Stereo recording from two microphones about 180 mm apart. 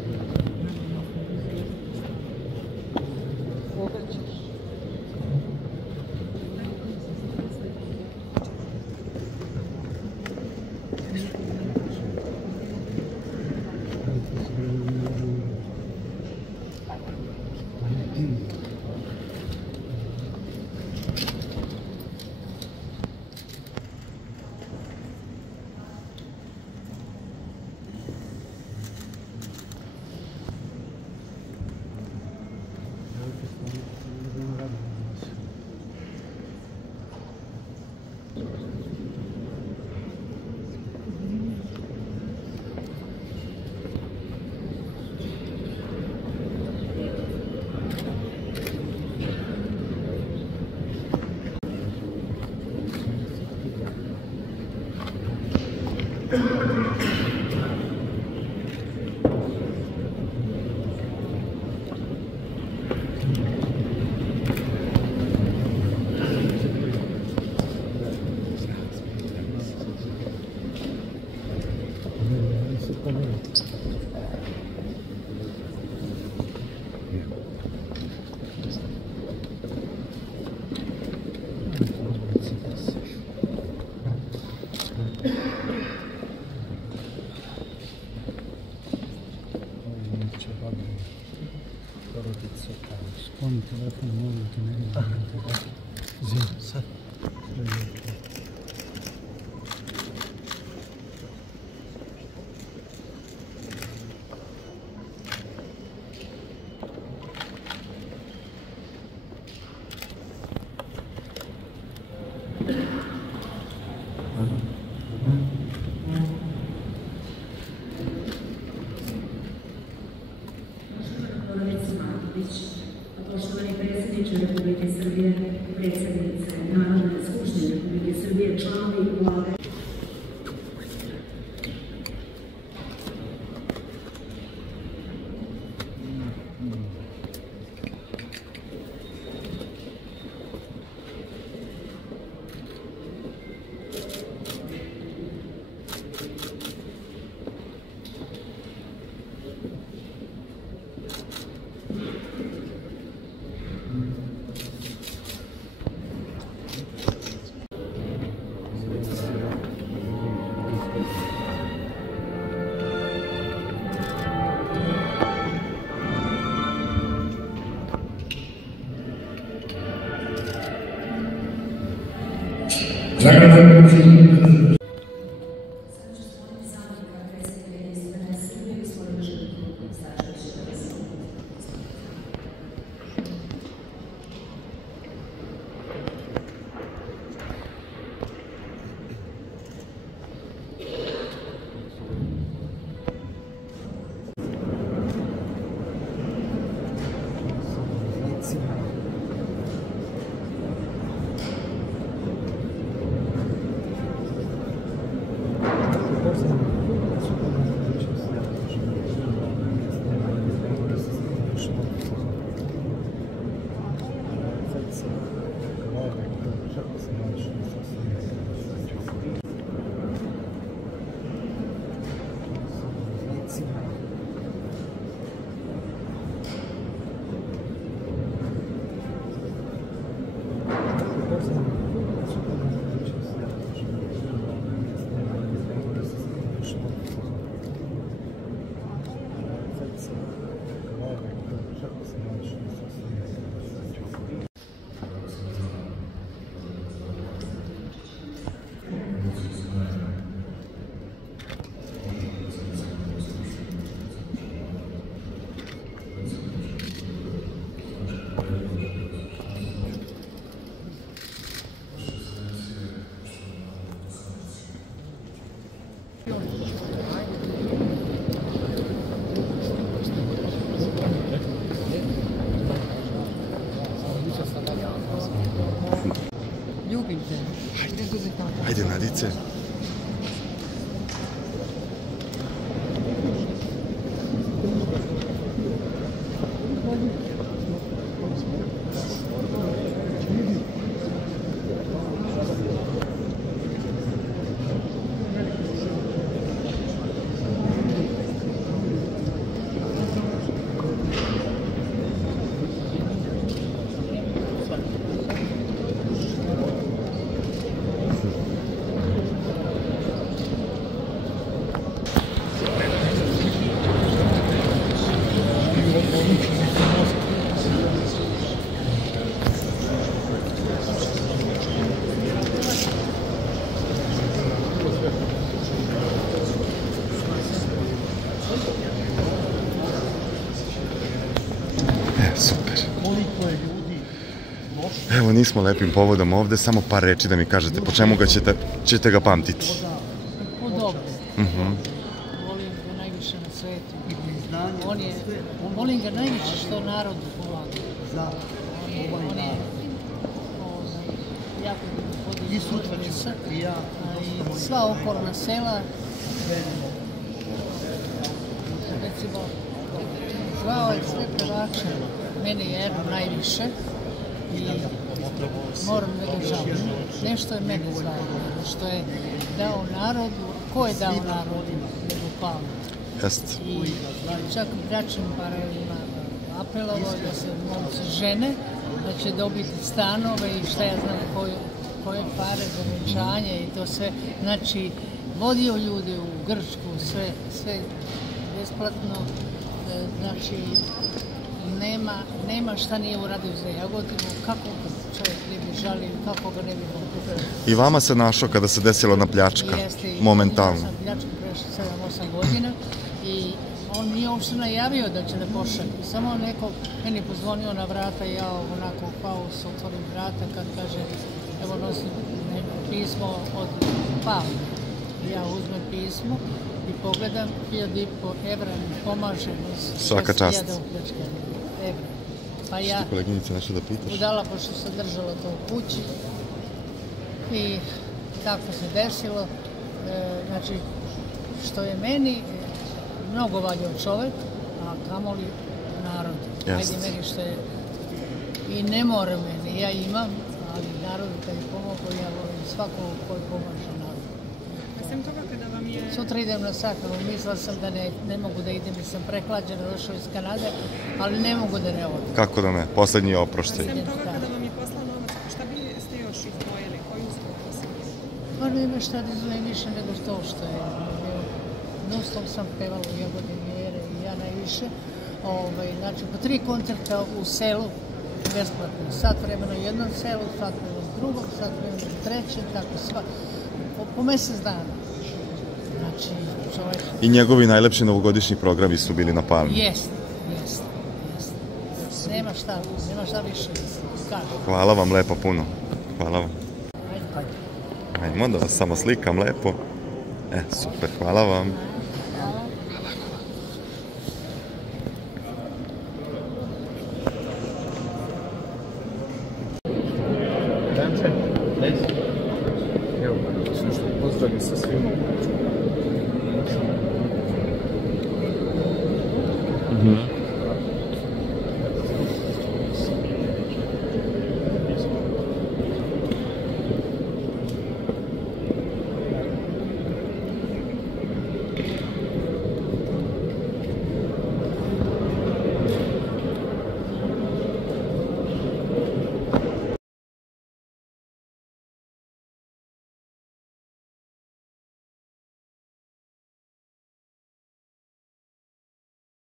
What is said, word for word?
Con telefono nuovo tenere sì, sì. Poštovani predsjedniče Republike Srbije, predsjednice Narodne skupštine Republike Srbije, članovi Vlade. Hajde, Nadice. Evo, nismo lepim povodom ovde, samo par reči da mi kažete po čemu ga ćete, ćete ga pamtiti. Po dobrosti. Volim ga najviše na svetu. On je, volim ga najviše što narodu pomaga. On je jako podizvodnica i sva okolna sela, recimo, zvao je sve pevače, mene je Erno najviše. I moram da ga žalim. Nešto je meni zvao, što je dao narodu. Ko je dao narodu? Nego Pavle. I čak bračnim parovima apelovao da se momci žene, da će dobiti stanove i šta ja znam koje pare za venčanje i to sve. Znači, vodio ljude u Grčku, sve besplatno. Znači, nema šta nije uradio za Jagodinu, kako čovjek ne bi žalio, kako ga ne bi volio. I vama se našao kada se desila na pljačka, momentalno. Jeste, i ja sam pljačku prešao sedam osam godina i on nije uopšte najavio da će da pošalje. Samo neko, meni je pozvonio na vrata i ja onako pao se otvorim vrata kad kaže, evo nosim pismo od Pavle. Ja uzmem pismo i pogledam, hiljadu i po evra mi pomaže iz šest hiljada upljačkanja evra. Pa ja udala, pošto sam držala to u kući i tako se desilo. Znači, što je meni mnogo valjao čovek, a kamoli narod. Ajde meni što je i ne mora meni, ja imam, ali narod kad je pomogao, ja volim svako koji pomaže narod. Sutra idem na sahranu, mislila sam da ne mogu da idem, sam prehlađena, došla iz Kanade, ali ne mogu da ne odim. Kako da ne? Poslednji je oproštaj. Sem toga kada vam je posla novac, šta biste još izdvojili? Koju ste posljednji? Pa nema šta da izdvojim više nego to što je. Non-stop sam pevala u Jagodini i ja najviše. Znači, po tri koncerta u selu, besplatno. Sat vremena u jednom selu, sat vremena u drugom, sat vremena u trećem, tako sva. Po mesec dana. I njegovi najlepši novogodišnji programi su bili na Palmi. Jeste, jeste, jeste. Nema šta, nema šta više da kažem. Hvala vam lepo puno. Hvala vam. Ajmo da vas samo slikam lepo. E, super, hvala vam. Evo, pozdravim sa svima.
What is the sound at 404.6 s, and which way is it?
Speech, 15° left (ahead or behind).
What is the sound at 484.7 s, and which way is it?
Speech, 15° left (ahead or behind).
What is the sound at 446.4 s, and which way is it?
Speech, 15° left (ahead or behind).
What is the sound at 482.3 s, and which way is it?
Speech, 5° left (ahead or behind).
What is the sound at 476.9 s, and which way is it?
Speech, 30° left (ahead or behind).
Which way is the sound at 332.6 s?
Centre (ahead or behind).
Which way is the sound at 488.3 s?
5° left (ahead or behind).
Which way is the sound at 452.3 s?
25° left (ahead or behind).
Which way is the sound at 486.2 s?
Centre (ahead or behind).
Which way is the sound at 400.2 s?
30° left (ahead or behind).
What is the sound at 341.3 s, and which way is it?
Speech, 25° left (ahead or behind).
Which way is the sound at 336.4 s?
25° left (ahead or behind).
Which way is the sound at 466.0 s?
15° left (ahead or behind).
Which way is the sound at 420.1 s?
15° left (ahead or behind).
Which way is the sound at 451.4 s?
40° left (ahead or behind).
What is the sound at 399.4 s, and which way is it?
Speech, 15° left (ahead or behind).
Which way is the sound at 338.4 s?
15° left (ahead or behind).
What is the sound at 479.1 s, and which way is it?
Speech, 15° left (ahead or behind).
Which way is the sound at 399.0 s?
30° left (ahead or behind).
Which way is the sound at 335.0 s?
5° left (ahead or behind).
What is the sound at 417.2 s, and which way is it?
Speech, 10° left (ahead or behind).